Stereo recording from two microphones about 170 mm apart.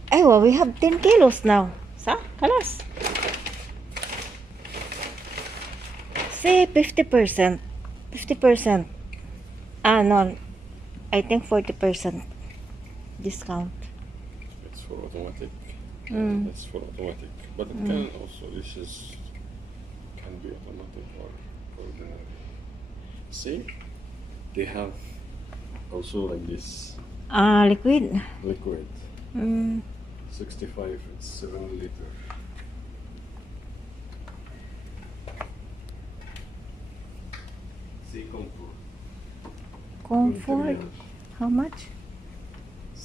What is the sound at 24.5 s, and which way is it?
Speech, 60° right (ahead or behind).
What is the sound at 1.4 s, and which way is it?
A woman's voice, 5° right (ahead or behind).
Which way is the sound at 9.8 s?
10° right (ahead or behind).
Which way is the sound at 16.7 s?
45° right (ahead or behind).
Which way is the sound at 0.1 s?
20° right (ahead or behind).